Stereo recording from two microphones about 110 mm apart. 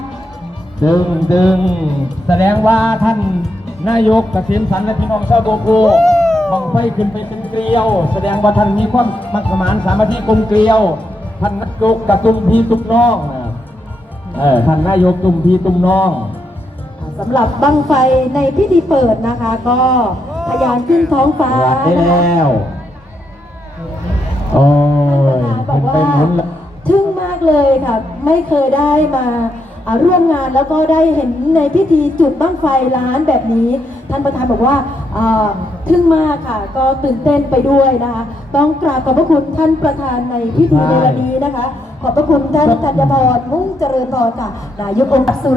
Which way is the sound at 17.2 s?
10° left (ahead or behind).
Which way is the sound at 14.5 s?
15° left (ahead or behind).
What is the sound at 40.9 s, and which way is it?
A woman's voice, 20° left (ahead or behind).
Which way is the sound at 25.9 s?
10° left (ahead or behind).